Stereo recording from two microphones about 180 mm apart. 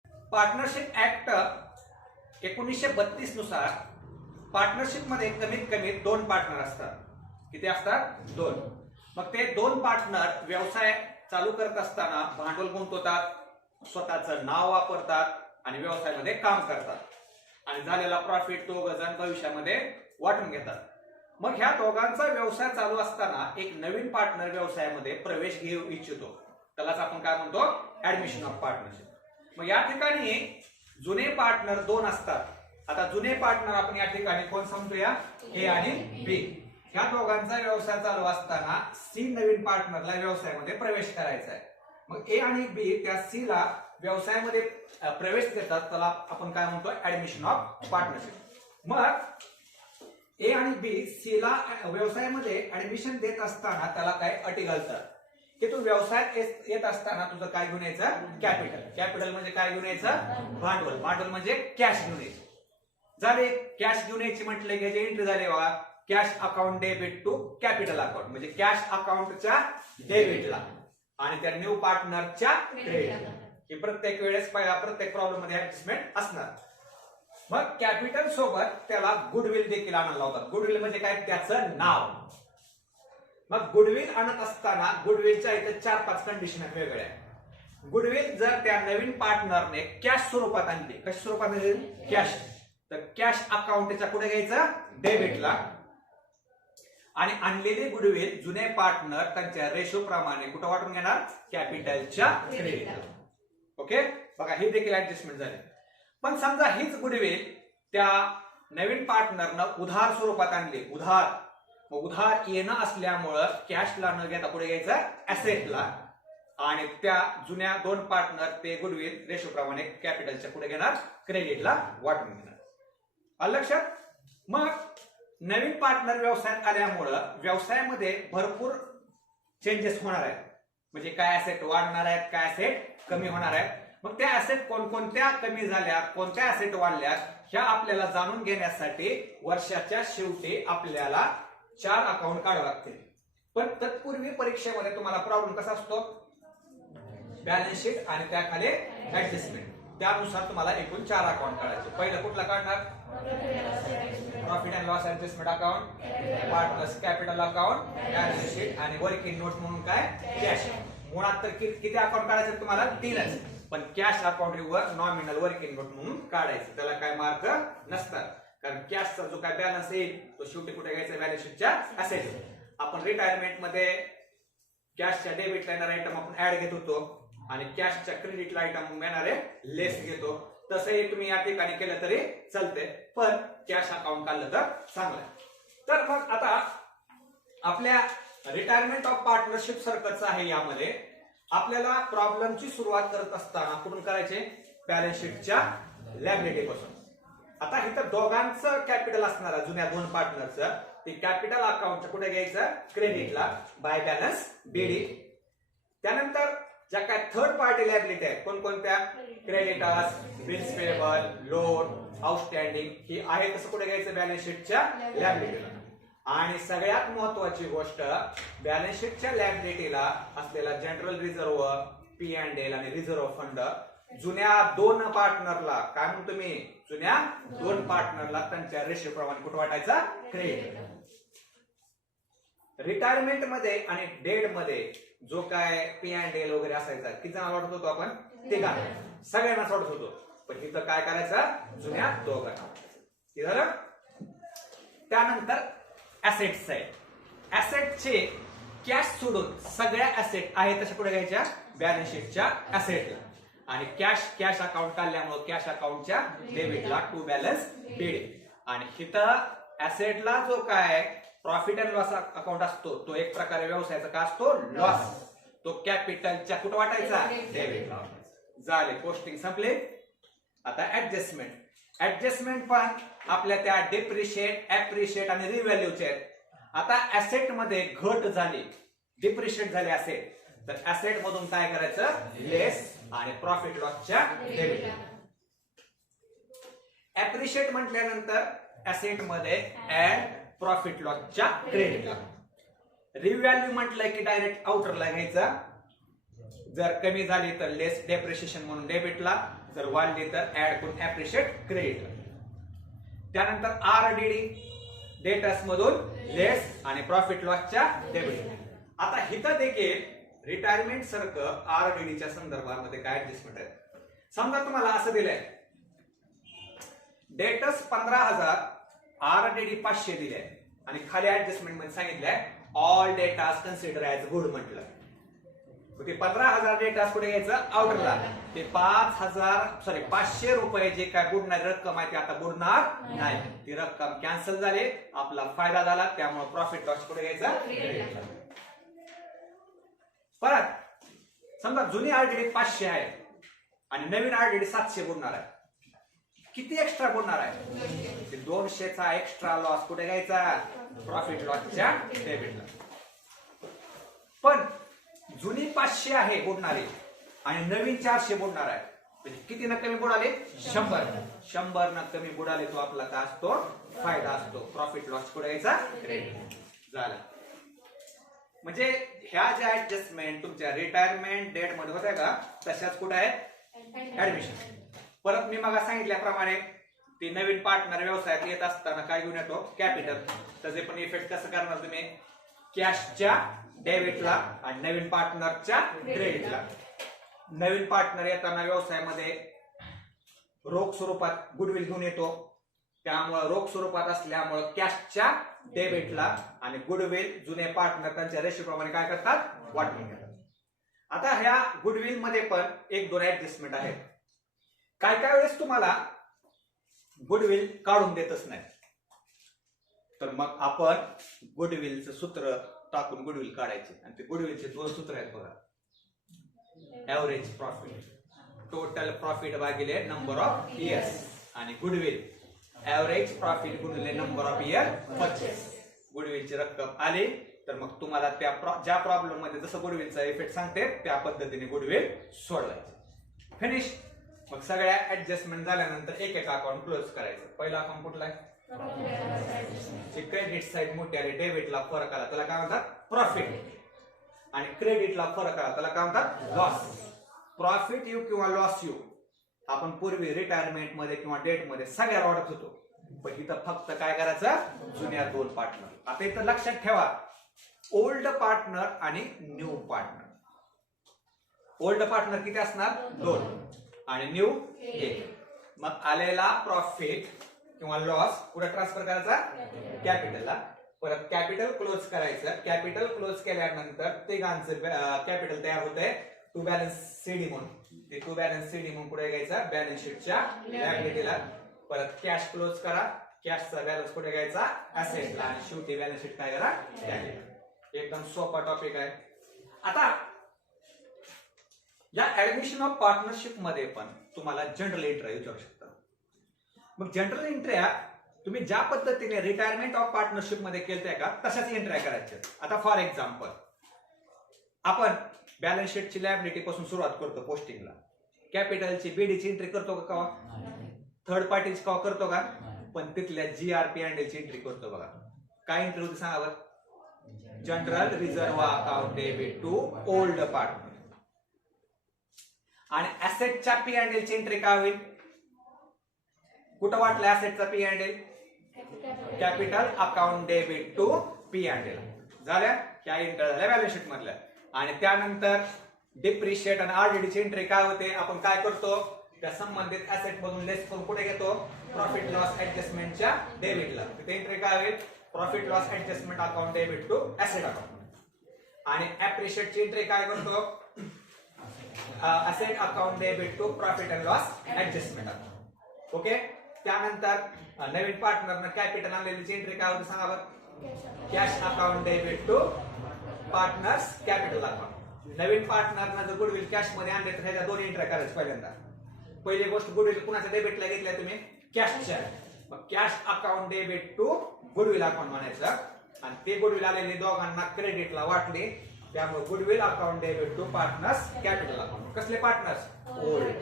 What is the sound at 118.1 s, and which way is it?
A man's voice, 5° left (ahead or behind).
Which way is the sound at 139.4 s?
25° left (ahead or behind).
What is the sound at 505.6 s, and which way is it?
A man's voice, centre (ahead or behind).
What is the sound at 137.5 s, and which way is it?
Speech, 10° left (ahead or behind).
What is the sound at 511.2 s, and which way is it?
A man's voice, centre (ahead or behind).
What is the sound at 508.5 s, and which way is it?
A man's voice, centre (ahead or behind).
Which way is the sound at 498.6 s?
Centre (ahead or behind).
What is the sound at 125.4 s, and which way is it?
Speech, 10° left (ahead or behind).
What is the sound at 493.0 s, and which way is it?
A man's voice, 5° left (ahead or behind).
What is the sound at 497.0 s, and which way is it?
A man's voice, centre (ahead or behind).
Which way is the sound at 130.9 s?
5° left (ahead or behind).